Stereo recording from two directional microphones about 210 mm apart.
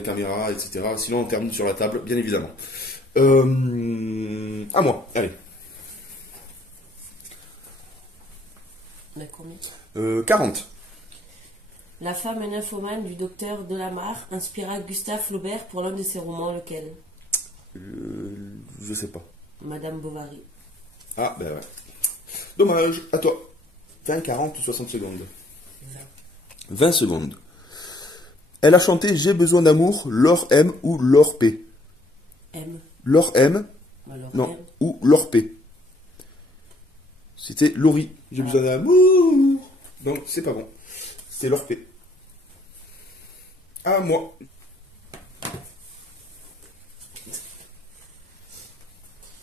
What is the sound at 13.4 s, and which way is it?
Speech, 30° right (ahead or behind).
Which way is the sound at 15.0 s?
30° right (ahead or behind).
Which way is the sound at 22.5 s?
45° left (ahead or behind).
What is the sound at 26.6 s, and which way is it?
Speech, 25° left (ahead or behind).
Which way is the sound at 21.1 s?
45° left (ahead or behind).